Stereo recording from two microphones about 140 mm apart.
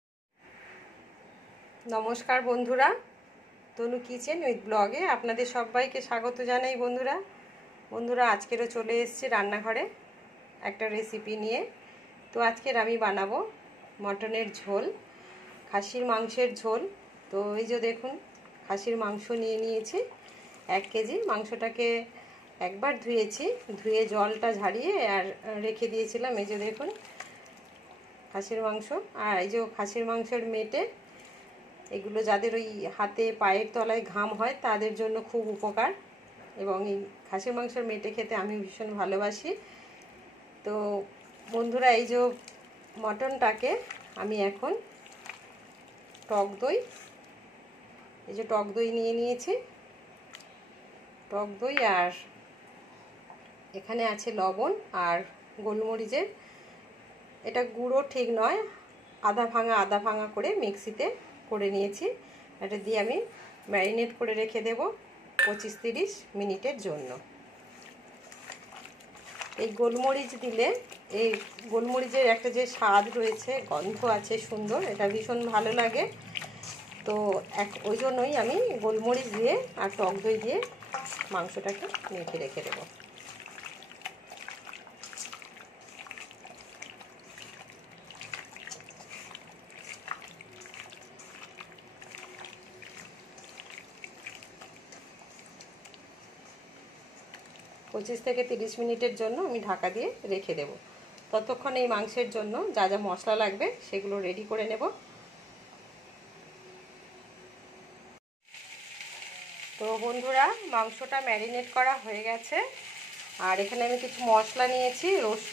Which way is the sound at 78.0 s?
5° right (ahead or behind).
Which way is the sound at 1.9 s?
Centre (ahead or behind).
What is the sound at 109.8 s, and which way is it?
Speech, 5° right (ahead or behind).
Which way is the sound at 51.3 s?
5° right (ahead or behind).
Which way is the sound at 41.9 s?
Centre (ahead or behind).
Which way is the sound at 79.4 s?
15° right (ahead or behind).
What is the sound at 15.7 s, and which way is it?
A woman's voice, centre (ahead or behind).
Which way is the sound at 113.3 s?
5° right (ahead or behind).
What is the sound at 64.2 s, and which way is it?
Speech, centre (ahead or behind).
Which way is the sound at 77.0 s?
20° right (ahead or behind).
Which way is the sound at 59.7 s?
5° right (ahead or behind).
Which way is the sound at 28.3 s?
Centre (ahead or behind).